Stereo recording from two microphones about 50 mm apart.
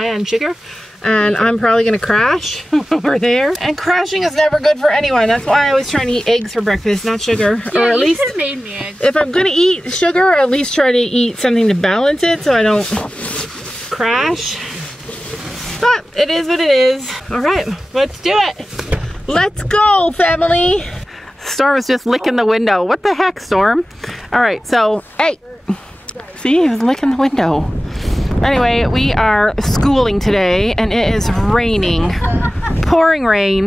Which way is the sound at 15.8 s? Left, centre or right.
Centre.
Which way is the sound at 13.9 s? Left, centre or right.
Centre.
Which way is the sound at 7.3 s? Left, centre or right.
Centre.